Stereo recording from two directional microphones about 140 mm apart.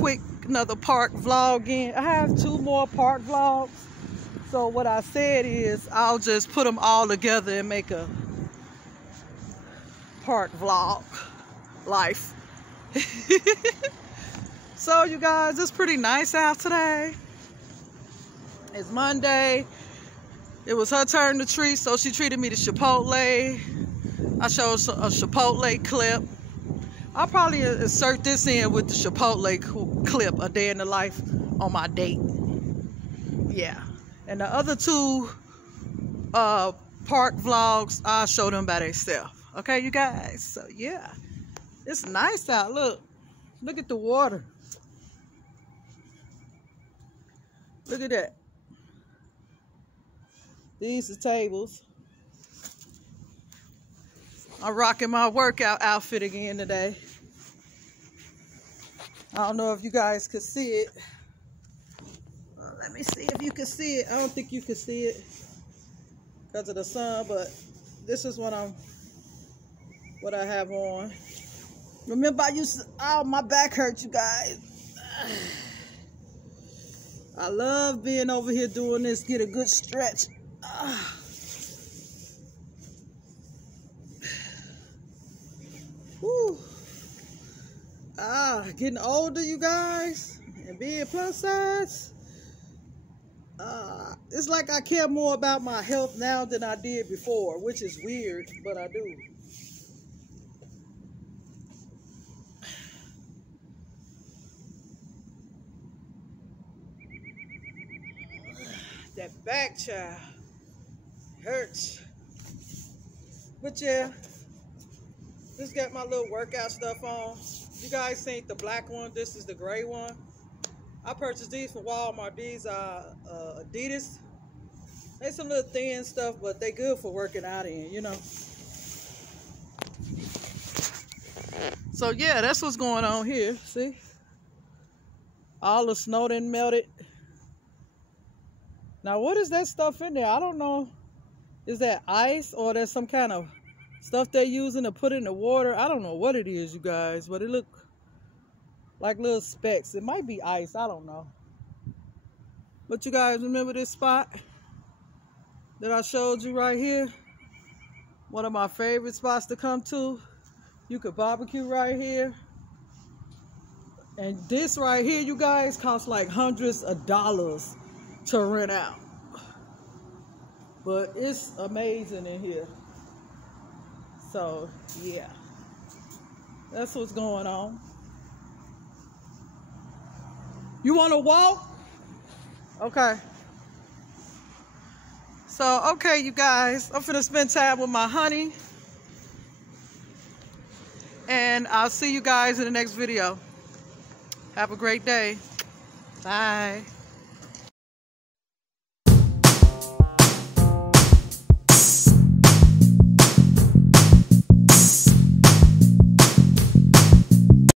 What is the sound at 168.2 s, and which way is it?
Speech, 35° left (ahead or behind).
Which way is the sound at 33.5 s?
15° left (ahead or behind).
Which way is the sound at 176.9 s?
50° left (ahead or behind).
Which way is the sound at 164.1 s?
35° left (ahead or behind).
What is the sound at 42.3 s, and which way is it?
Speech, 40° left (ahead or behind).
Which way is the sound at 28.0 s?
5° left (ahead or behind).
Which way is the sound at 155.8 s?
55° left (ahead or behind).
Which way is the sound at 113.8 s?
15° left (ahead or behind).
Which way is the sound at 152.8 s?
55° left (ahead or behind).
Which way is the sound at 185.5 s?
15° left (ahead or behind).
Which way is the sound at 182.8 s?
25° left (ahead or behind).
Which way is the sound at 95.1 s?
30° left (ahead or behind).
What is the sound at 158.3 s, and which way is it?
Speech, 40° left (ahead or behind).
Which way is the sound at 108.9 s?
Centre (ahead or behind).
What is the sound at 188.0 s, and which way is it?
Speech, 5° right (ahead or behind).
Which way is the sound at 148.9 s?
40° left (ahead or behind).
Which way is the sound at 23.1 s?
10° left (ahead or behind).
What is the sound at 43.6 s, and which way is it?
Speech, 40° left (ahead or behind).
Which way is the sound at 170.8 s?
45° left (ahead or behind).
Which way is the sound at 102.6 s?
Centre (ahead or behind).